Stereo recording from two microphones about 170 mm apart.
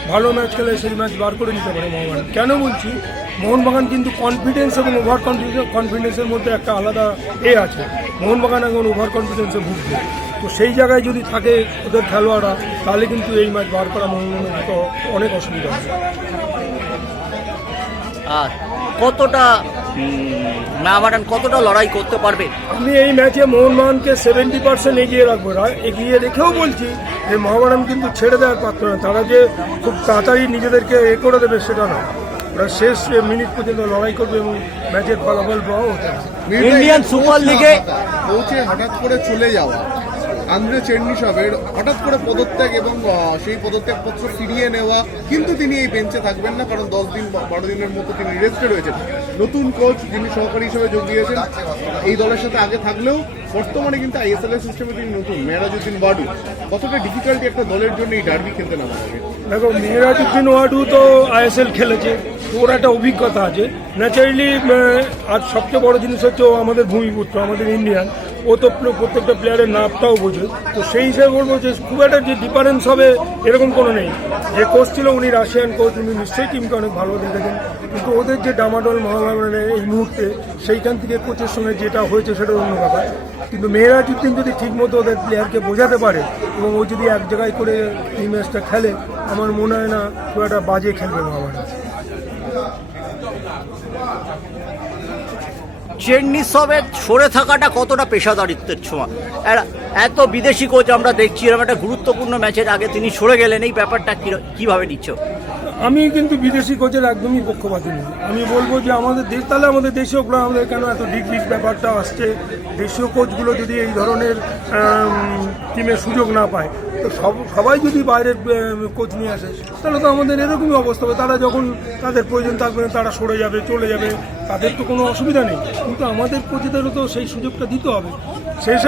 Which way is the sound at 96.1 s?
Centre (ahead or behind).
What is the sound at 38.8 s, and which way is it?
Speech, 70° left (ahead or behind).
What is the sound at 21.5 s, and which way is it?
A man's voice, centre (ahead or behind).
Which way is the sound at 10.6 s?
10° right (ahead or behind).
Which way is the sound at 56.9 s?
50° left (ahead or behind).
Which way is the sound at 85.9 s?
10° left (ahead or behind).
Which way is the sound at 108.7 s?
5° right (ahead or behind).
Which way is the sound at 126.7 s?
10° right (ahead or behind).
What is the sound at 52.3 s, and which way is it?
Speech, 50° left (ahead or behind).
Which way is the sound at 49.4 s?
55° left (ahead or behind).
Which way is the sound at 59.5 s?
5° right (ahead or behind).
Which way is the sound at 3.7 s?
Centre (ahead or behind).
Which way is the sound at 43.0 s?
70° left (ahead or behind).